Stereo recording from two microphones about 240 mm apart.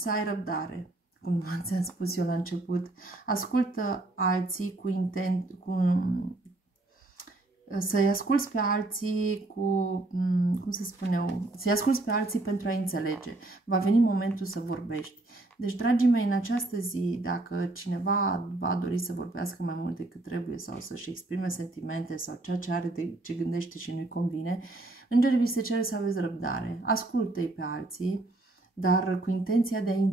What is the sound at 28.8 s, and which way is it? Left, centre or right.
Speech, left.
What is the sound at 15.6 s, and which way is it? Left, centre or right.
Speech, left.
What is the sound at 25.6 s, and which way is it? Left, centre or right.
Speech, left.